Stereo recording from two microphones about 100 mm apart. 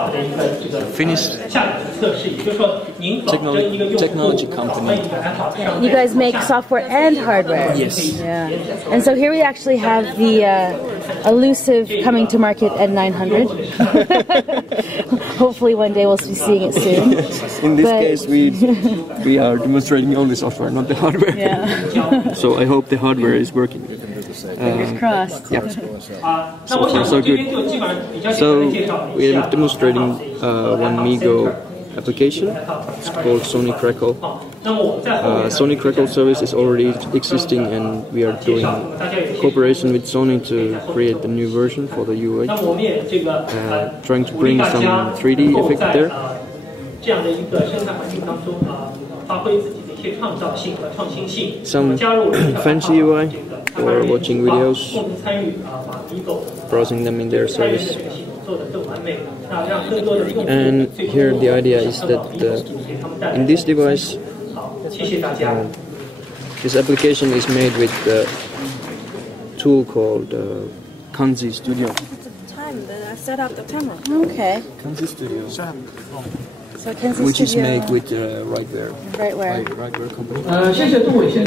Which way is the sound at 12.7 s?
30° right (ahead or behind).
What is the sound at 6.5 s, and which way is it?
A woman's voice, 20° right (ahead or behind).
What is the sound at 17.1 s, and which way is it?
A man's voice, 40° right (ahead or behind).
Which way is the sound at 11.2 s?
35° right (ahead or behind).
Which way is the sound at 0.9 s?
10° right (ahead or behind).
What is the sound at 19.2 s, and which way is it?
A man's voice, 50° right (ahead or behind).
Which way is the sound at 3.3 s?
55° right (ahead or behind).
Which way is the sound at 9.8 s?
5° right (ahead or behind).